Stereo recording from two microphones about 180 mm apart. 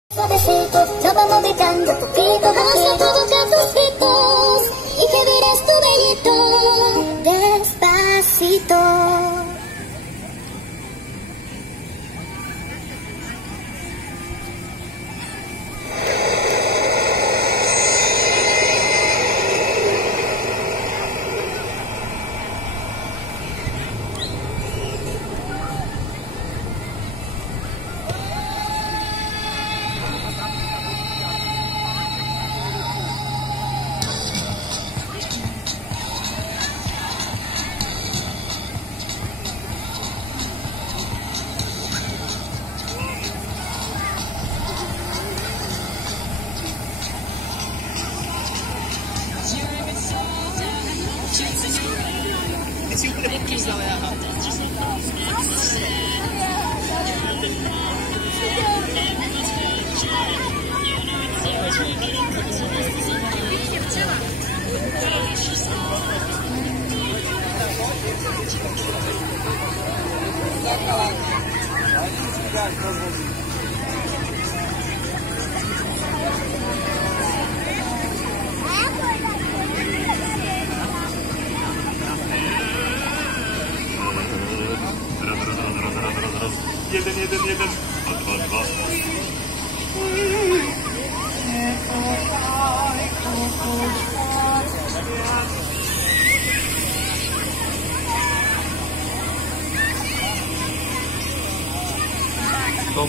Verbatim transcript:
Suavecito, nos vamos metiendo poquito a poquito. Provoca tus gritos y que mires tu bellito. Despacito. Jeden, jeden, jeden. Dwa, dwa, dwa.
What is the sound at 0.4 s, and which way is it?
Music, centre (ahead or behind).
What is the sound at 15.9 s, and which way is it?
Snort, 65° right (ahead or behind).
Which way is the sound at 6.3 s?
25° right (ahead or behind).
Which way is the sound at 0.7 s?
25° left (ahead or behind).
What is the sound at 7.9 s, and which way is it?
Music, 60° right (ahead or behind).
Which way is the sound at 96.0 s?
45° right (ahead or behind).